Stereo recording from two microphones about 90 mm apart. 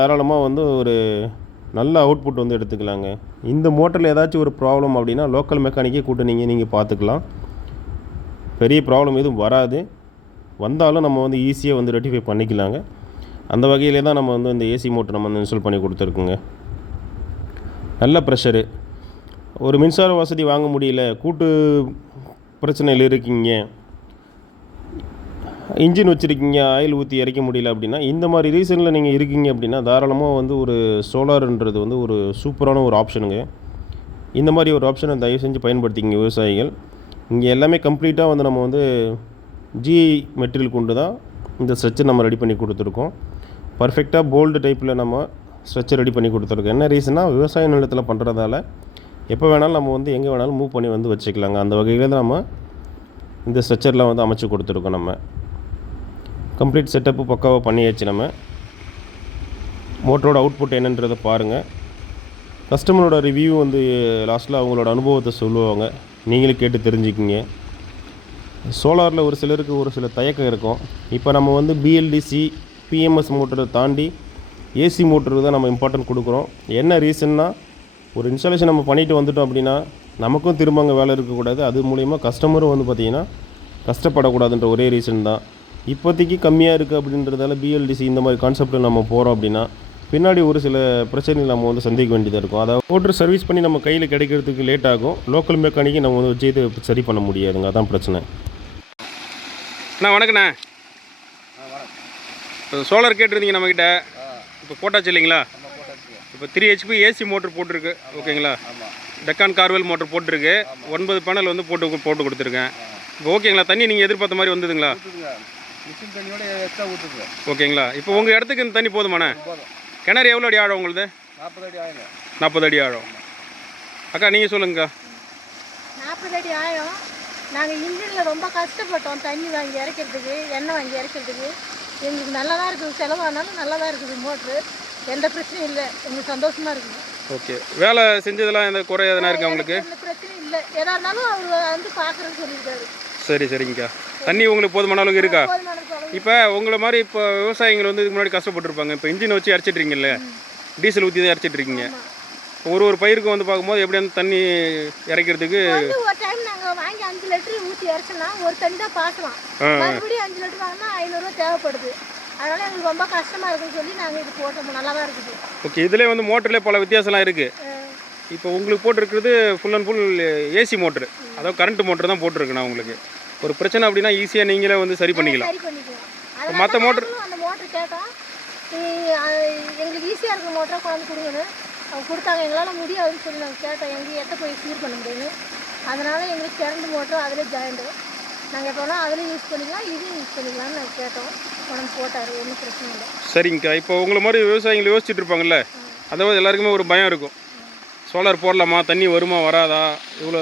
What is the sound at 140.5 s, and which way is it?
Speech, 15° left (ahead or behind).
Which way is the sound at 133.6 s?
5° left (ahead or behind).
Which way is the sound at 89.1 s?
55° left (ahead or behind).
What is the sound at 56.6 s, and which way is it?
Speech, 50° left (ahead or behind).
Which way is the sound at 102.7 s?
Centre (ahead or behind).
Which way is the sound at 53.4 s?
50° left (ahead or behind).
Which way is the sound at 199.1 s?
5° right (ahead or behind).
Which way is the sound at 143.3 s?
5° right (ahead or behind).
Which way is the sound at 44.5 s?
50° left (ahead or behind).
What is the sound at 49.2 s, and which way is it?
Speech, 60° left (ahead or behind).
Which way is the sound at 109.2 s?
5° right (ahead or behind).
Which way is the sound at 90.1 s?
45° left (ahead or behind).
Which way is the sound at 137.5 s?
5° right (ahead or behind).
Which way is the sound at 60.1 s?
55° left (ahead or behind).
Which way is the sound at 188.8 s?
25° left (ahead or behind).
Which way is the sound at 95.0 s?
90° left.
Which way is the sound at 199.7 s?
25° right (ahead or behind).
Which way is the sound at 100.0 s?
Centre (ahead or behind).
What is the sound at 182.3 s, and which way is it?
Speech, 20° left (ahead or behind).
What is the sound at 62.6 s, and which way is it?
Speech, 55° left (ahead or behind).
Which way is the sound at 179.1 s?
20° left (ahead or behind).